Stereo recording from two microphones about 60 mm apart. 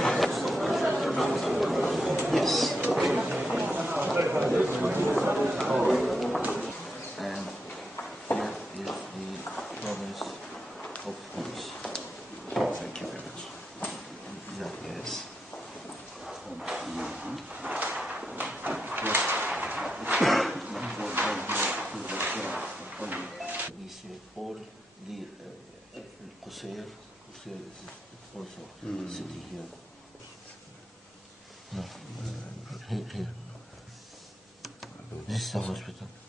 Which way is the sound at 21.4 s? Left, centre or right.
Right.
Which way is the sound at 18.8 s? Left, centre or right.
Right.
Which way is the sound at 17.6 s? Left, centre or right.
Right.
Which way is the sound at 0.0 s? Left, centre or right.
Centre.